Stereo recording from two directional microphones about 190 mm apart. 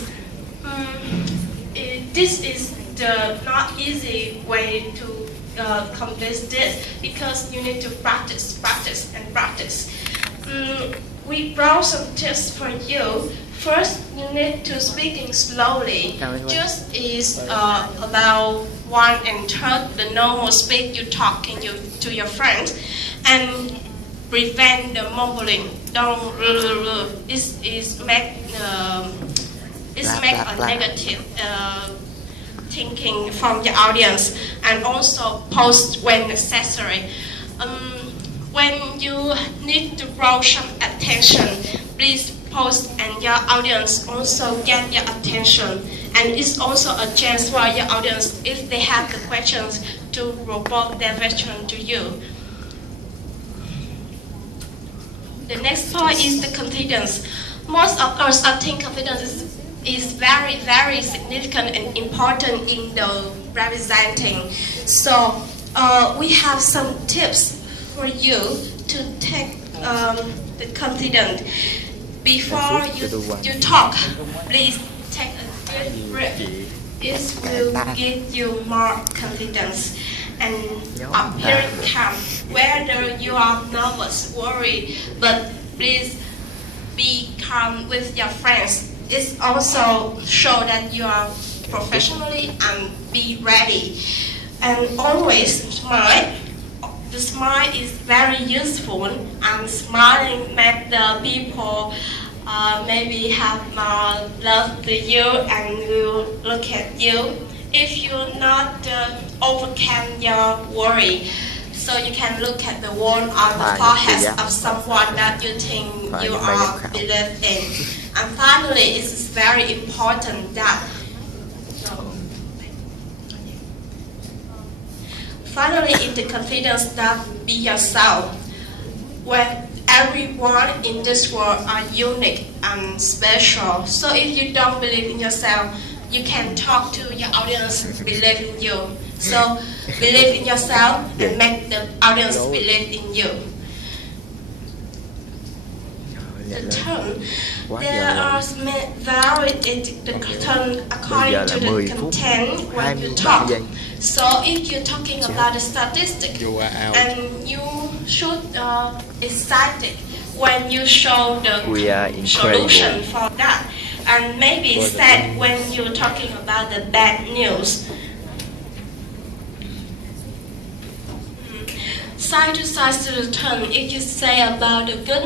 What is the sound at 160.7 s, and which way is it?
A woman's voice, 25° right (ahead or behind).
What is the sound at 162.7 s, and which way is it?
A woman's voice, 25° right (ahead or behind).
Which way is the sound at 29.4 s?
10° right (ahead or behind).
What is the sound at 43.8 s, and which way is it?
A woman's voice, 10° right (ahead or behind).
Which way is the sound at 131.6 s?
10° right (ahead or behind).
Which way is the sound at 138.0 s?
20° right (ahead or behind).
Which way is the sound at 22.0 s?
Centre (ahead or behind).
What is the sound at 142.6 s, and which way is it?
A woman's voice, 25° right (ahead or behind).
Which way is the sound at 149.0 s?
25° right (ahead or behind).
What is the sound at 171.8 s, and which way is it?
A woman's voice, 25° right (ahead or behind).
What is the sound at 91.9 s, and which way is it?
A woman's voice, 15° right (ahead or behind).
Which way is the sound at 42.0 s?
5° right (ahead or behind).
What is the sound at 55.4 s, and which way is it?
A woman's voice, 5° right (ahead or behind).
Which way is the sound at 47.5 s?
Centre (ahead or behind).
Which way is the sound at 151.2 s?
10° left (ahead or behind).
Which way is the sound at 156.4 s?
45° left (ahead or behind).